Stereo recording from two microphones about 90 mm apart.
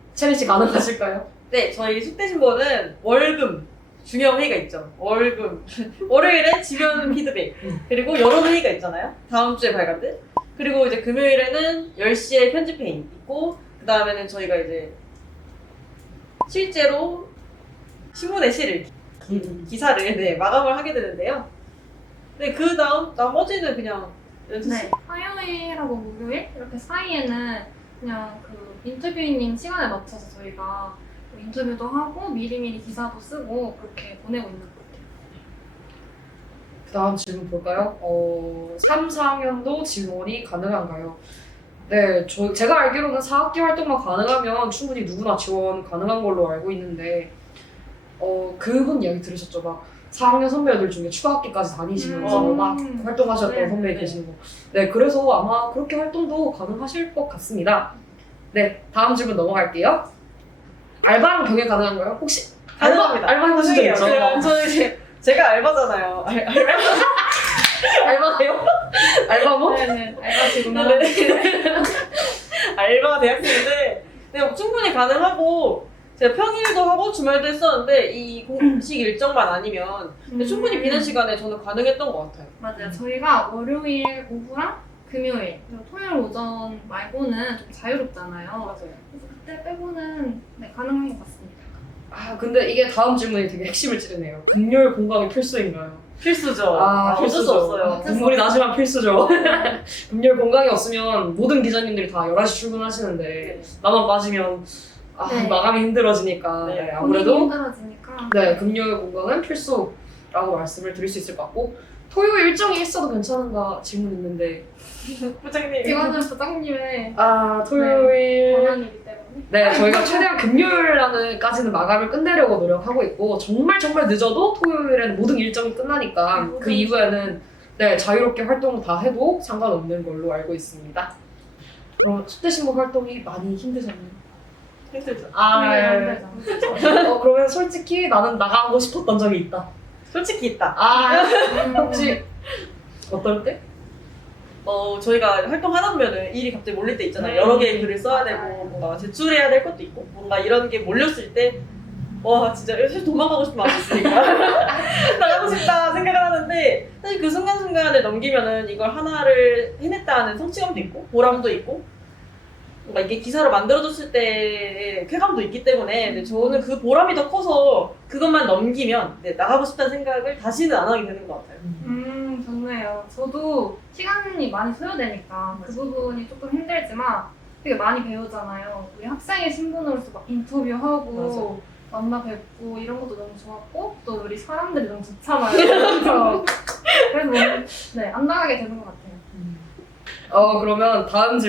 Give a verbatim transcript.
채리 씨 가능하실까요? 네, 저희 숙대신보는 월금 중요한 회의가 있죠. 월금 월요일에 지면 피드백 그리고 여론 회의가 있잖아요. 다음 주에 발간된. 그리고 이제 금요일에는 열 시에 편집 회의 있고 그 다음에는 저희가 이제 실제로 신문에 실을 기사를 네, 마감을 하게 되는데요. 네, 그 다음 나머지는 그냥 연습. 네, 화요일하고 목요일 이렇게 사이에는 그냥 그 인터뷰인 시간에 맞춰서 저희가 인터뷰도 하고 미리미리 기사도 쓰고 그렇게 보내고 있는 것 같아요. 그 다음 질문 볼까요? 어, 삼, 사 학년도 지원이 가능한가요? 네, 저, 제가 알기로는 사 학기 활동만 가능하면 충분히 누구나 지원 가능한 걸로 알고 있는데 어, 그분 이야기 들으셨죠? 막 사 학년 선배들 중에 추가 학기까지 다니시면서 음, 막 활동하셨던 네, 선배 네. 계신 거. 네, 그래서 아마 그렇게 활동도 가능하실 것 같습니다. 네, 다음 질문 넘어갈게요. 알바랑 병행 가능한가요? 혹시 가능합니다. 알바, 알바 해보신 적 있죠? 저는 이제 제가 알바잖아요. 알, 알바 알바세요? 알바모? 네네, 알바시구나. 알바 대학생인데 네, 충분히 가능하고 제가 평일도 하고 주말도 했었는데 이 공식 일정만 아니면 음. 충분히 비는 시간에 저는 가능했던 것 같아요. 맞아요. 저희가 월요일 오후랑 금요일, 토요일 오전 말고는 좀 자유롭잖아요. 맞아요. 그래서 그때 빼고는 네, 가능한 것 같습니다. 아 근데 이게 다음 질문이 되게 핵심을 찌르네요. 금요일 공강이 필수인가요? 필수죠. 아, 어쩔 수 없어요. 눈물이 나지만 필수죠. 금요일 공강이 없으면 모든 기자님들이 다 열한 시 출근하시는데 네. 나만 빠지면 아, 네. 마감이 힘들어지니까 네. 네, 아무래도 힘들어지니까. 네, 금요일 공강은 필수라고 말씀을 드릴 수 있을 것 같고 토요일 일정이 있어도 괜찮은가 질문 있는데 부장님 이거는 부장님의 아 토요일 권한이기 때문에 네 저희가 최대한 금요일까지는 마감을 끝내려고 노력하고 있고 정말 정말 늦어도 토요일에는 모든 일정이 끝나니까 음, 그 이후에는 네 자유롭게 활동을 다 해도 상관없는 걸로 알고 있습니다. 그럼 숙대신보 활동이 많이 힘드셨나요? 힘들죠. 아 네. 어, 그러면 솔직히 나는 나가고 싶었던 적이 있다. 솔직히 있다. 아 음. 혹시 어떨 때? 어 저희가 활동하다 보면은 일이 갑자기 몰릴 때 있잖아요. 음. 여러 개의 글을 써야 되고 뭔가 제출해야 될 것도 있고 뭔가 이런 게 몰렸을 때 와 진짜 사실 도망가고 싶은 마음이 있으니까 나가고 싶다 생각을 하는데 사실 그 순간순간을 넘기면은 이걸 하나를 해냈다는 성취감도 있고 보람도 있고 뭔가 이게 기사로 만들어졌을 때의 쾌감도 있기 때문에 근데 저는 그 보람이 더 커서 그것만 넘기면 네, 나가고 싶다는 생각을 다시는 안 하게 되는 것 같아요. 음 좋네요. 저도 시간이 많이 소요되니까 그 부분이 조금 힘들지만 되게 많이 배우잖아요. 우리 학생의 신분으로서 막 인터뷰하고 맞아. 만나 뵙고 이런 것도 너무 좋았고 또 우리 사람들이 너무 좋잖아요. 그래서 그래서 네, 안 나가게 되는 것 같아요. 음. 어 그러면 다음 질문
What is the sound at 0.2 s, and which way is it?
A woman's voice, 10° right (ahead or behind).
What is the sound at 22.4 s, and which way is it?
A woman's voice, 5° left (ahead or behind).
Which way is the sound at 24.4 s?
10° left (ahead or behind).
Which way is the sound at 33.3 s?
20° left (ahead or behind).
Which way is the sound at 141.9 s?
10° right (ahead or behind).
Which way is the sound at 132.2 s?
10° right (ahead or behind).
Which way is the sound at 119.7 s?
5° right (ahead or behind).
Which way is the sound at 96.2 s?
5° left (ahead or behind).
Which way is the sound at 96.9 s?
5° right (ahead or behind).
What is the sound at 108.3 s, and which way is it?
Speech, 10° right (ahead or behind).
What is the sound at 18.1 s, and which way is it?
A woman's voice, 5° left (ahead or behind).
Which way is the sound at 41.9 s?
10° right (ahead or behind).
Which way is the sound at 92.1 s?
10° right (ahead or behind).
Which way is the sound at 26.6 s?
15° left (ahead or behind).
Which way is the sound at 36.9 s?
10° right (ahead or behind).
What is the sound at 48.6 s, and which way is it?
A woman's voice, 10° right (ahead or behind).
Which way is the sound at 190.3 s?
15° right (ahead or behind).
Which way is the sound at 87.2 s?
15° left (ahead or behind).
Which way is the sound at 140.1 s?
Centre (ahead or behind).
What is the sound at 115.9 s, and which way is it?
A woman's voice, 5° left (ahead or behind).